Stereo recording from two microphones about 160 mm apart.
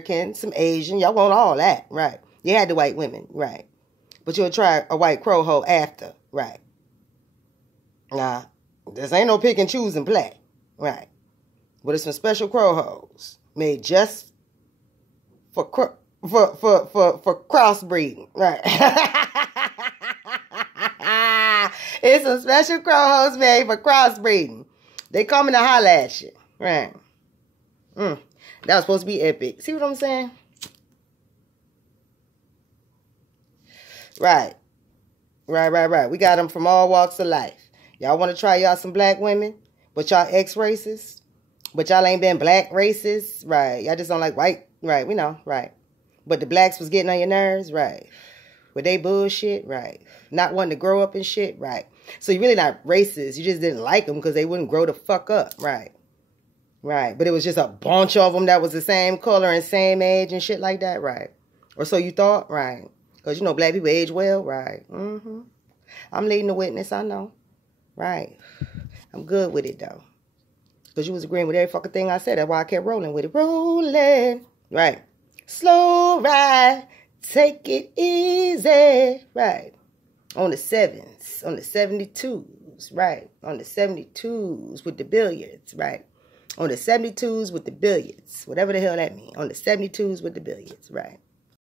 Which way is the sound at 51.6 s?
25° left (ahead or behind).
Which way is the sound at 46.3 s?
20° left (ahead or behind).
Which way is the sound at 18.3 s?
20° left (ahead or behind).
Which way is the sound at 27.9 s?
25° left (ahead or behind).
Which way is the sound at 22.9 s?
20° left (ahead or behind).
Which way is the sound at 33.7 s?
25° left (ahead or behind).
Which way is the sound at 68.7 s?
25° left (ahead or behind).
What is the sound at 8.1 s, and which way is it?
Speech, 20° left (ahead or behind).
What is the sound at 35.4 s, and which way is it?
Speech, 20° left (ahead or behind).